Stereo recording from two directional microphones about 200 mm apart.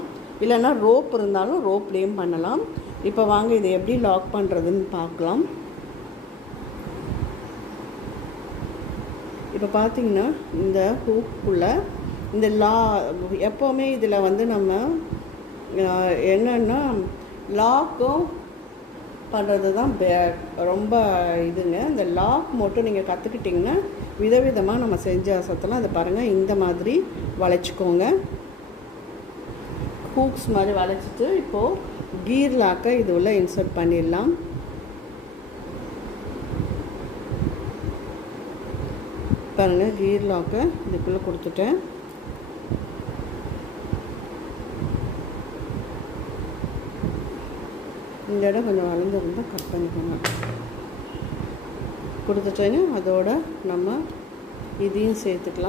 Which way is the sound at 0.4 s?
30° left (ahead or behind).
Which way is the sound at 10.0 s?
45° left (ahead or behind).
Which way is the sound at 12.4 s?
35° left (ahead or behind).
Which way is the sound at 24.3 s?
35° left (ahead or behind).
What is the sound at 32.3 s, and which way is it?
Speech, 35° left (ahead or behind).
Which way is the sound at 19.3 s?
35° left (ahead or behind).